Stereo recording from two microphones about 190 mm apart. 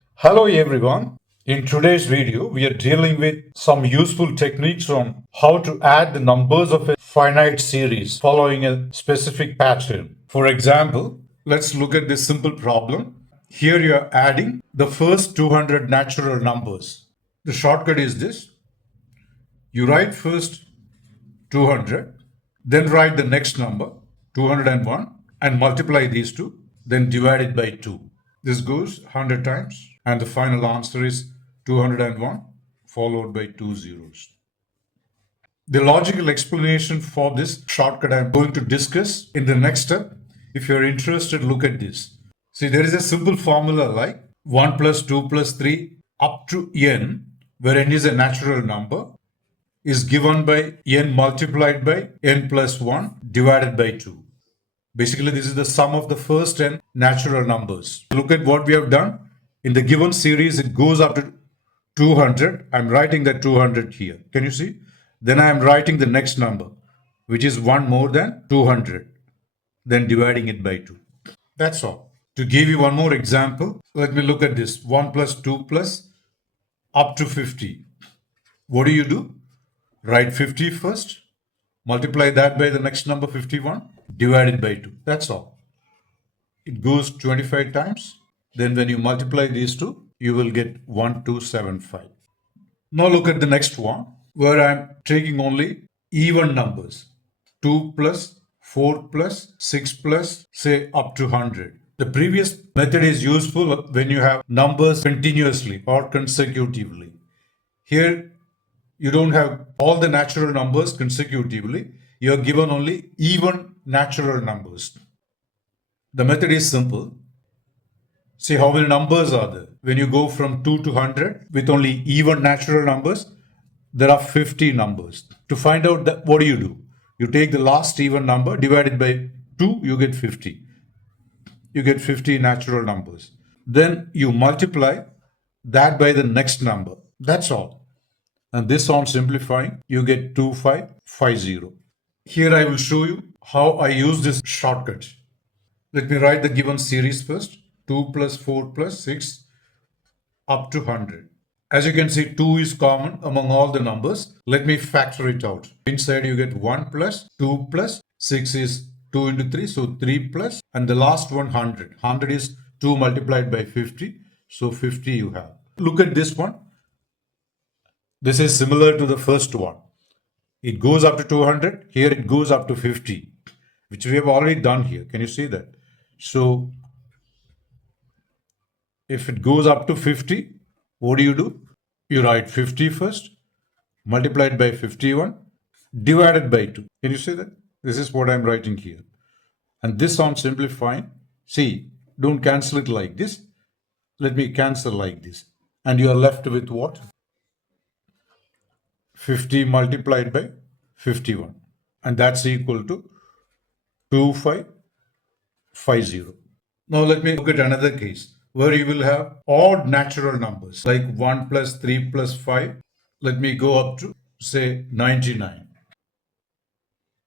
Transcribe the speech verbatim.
Hello everyone. In today's video, we are dealing with some useful techniques on how to add the numbers of a finite series following a specific pattern. For example, let's look at this simple problem. Here you are adding the first two hundred natural numbers. The shortcut is this. You write first two hundred, then write the next number, two hundred one, and multiply these two, then divide it by two. This goes one hundred times, and the final answer is two hundred one followed by two zeros. The logical explanation for this shortcut I am going to discuss in the next step. If you are interested, look at this. See, there is a simple formula like one plus two plus three up to n, where n is a natural number, is given by n multiplied by n plus one divided by two. Basically, this is the sum of the first n natural numbers. Look at what we have done. In the given series, it goes up to two hundred. I'm writing that two hundred here. Can you see? Then I am writing the next number, which is one more than two hundred. Then dividing it by two. That's all. To give you one more example, let me look at this. one plus two plus up to fifty. What do you do? Write fifty first. Multiply that by the next number, fifty-one. Divided by two. That's all. It goes twenty-five times. Then when you multiply these two, you will get one thousand two hundred seventy-five. Now look at the next one, where I'm taking only even numbers. two plus four plus six plus, say, up to one hundred. The previous method is useful when you have numbers continuously or consecutively. Here, you don't have all the natural numbers consecutively. You are given only even natural numbers. The method is simple. See how many numbers are there. When you go from two to one hundred with only even natural numbers, there are fifty numbers. To find out that, what do you do? You take the last even number, divided by two, you get fifty. You get fifty natural numbers. Then you multiply that by the next number. That's all. And this on simplifying, you get two thousand five hundred fifty. Here I will show you how I use this shortcut. Let me write the given series first. two plus four plus six up to one hundred. As you can see, two is common among all the numbers. Let me factor it out. Inside you get one plus two plus six is two into three. So three plus, and the last one one hundred. one hundred is two multiplied by fifty. So fifty you have. Look at this one. This is similar to the first one. It goes up to two hundred. Here it goes up to fifty, which we have already done here. Can you see that? So if it goes up to fifty, what do you do? You write fifty first, multiplied by fifty-one, divided by two. Can you see that? This is what I'm writing here. And this on simplifying, see, don't cancel it like this. Let me cancel like this. And you are left with what? fifty multiplied by fifty-one. And that's equal to two thousand five hundred fifty. Now let me look at another case, where you will have odd natural numbers like one plus three plus five. Let me go up to say ninety-nine.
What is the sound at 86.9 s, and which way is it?
Speech, 55° left (ahead or behind).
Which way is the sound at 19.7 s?
55° left (ahead or behind).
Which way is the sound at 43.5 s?
60° left (ahead or behind).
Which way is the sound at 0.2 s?
5° left (ahead or behind).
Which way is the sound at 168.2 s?
40° left (ahead or behind).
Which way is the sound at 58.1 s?
50° left (ahead or behind).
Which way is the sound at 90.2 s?
45° left (ahead or behind).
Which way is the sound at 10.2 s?
30° left (ahead or behind).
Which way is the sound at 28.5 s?
55° left (ahead or behind).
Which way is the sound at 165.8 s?
35° left (ahead or behind).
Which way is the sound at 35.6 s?
45° left (ahead or behind).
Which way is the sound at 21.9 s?
50° left (ahead or behind).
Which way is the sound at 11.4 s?
50° left (ahead or behind).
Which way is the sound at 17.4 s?
55° left (ahead or behind).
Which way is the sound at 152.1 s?
45° left (ahead or behind).